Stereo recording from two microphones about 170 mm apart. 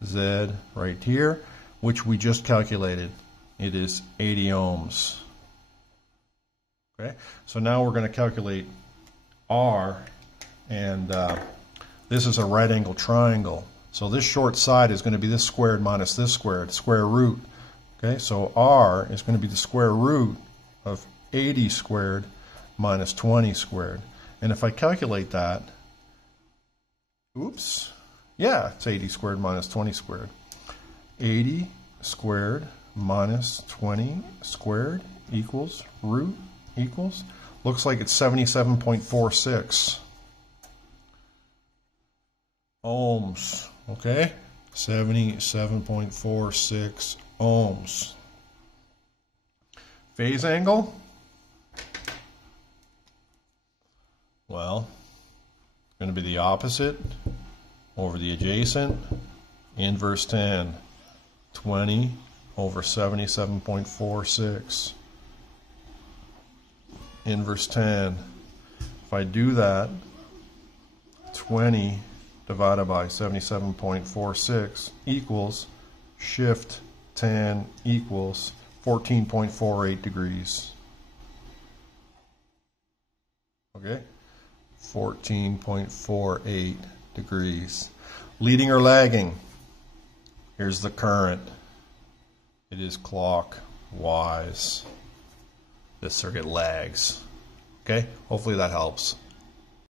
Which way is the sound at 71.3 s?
15° left (ahead or behind).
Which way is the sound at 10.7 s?
20° right (ahead or behind).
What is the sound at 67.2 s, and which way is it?
Speech, 25° left (ahead or behind).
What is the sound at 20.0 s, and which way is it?
Speech, 20° left (ahead or behind).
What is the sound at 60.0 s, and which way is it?
Speech, 20° left (ahead or behind).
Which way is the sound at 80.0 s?
20° left (ahead or behind).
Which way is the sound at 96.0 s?
15° left (ahead or behind).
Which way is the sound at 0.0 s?
15° left (ahead or behind).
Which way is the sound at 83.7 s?
20° left (ahead or behind).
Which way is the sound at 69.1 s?
10° left (ahead or behind).